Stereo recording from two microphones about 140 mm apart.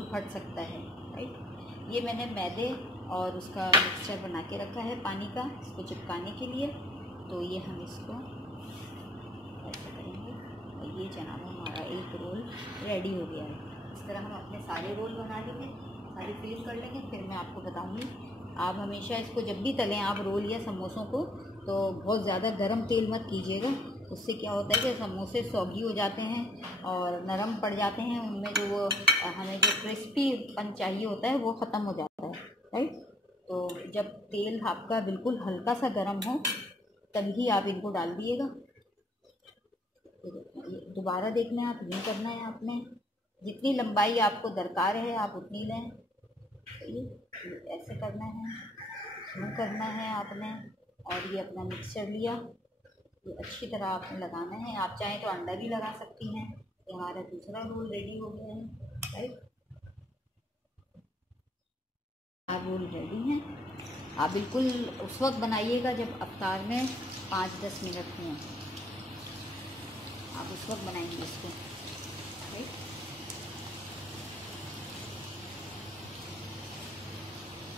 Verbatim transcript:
फट सकता है, राइट। ये मैंने मैदे और उसका मिक्सचर बना के रखा है पानी का, इसको चिपकाने के लिए। तो ये हम इसको ऐसा करेंगे और ये जनाब हमारा एक रोल रेडी हो गया है। इस तरह हम अपने सारे रोल बना लेंगे, सारी फ्रीज कर लेंगे, फिर मैं आपको बताऊँगी। आप हमेशा इसको जब भी तलें आप रोल या समोसों को, तो बहुत ज़्यादा गर्म तेल मत कीजिएगा, उससे क्या होता है कि समोसे सौगी हो जाते हैं और नरम पड़ जाते हैं, उनमें जो वो हमें जो क्रिस्पीपन चाहिए होता है वो ख़त्म हो जाता है, राइट। तो जब तेल आपका बिल्कुल हल्का सा गर्म हो तभी आप इनको डाल दिएगा। दोबारा देखना है, आप यूँ करना है, आपने जितनी लंबाई आपको दरकार है आप उतनी लें। ये ऐसे करना है, यूँ करना है आपने, और ये अपना मिक्सचर लिया, ये अच्छी तरह आपने लगाना है। आप चाहें तो अंडा भी लगा सकती हैं। ये हमारा दूसरा रोल रेडी हो गया है, राइट। चार रोल रेडी हैं। आप बिल्कुल उस वक्त बनाइएगा जब अफ्तार में पाँच दस मिनट हों, आप उस वक्त बनाएंगे इसको, राइट।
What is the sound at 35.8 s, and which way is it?
A woman's voice, centre (ahead or behind).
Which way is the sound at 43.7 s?
25° left (ahead or behind).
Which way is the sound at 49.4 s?
Centre (ahead or behind).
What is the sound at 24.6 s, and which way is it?
A woman's voice, centre (ahead or behind).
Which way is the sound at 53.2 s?
Centre (ahead or behind).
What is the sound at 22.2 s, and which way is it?
A woman's voice, 35° left (ahead or behind).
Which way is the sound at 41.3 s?
35° left (ahead or behind).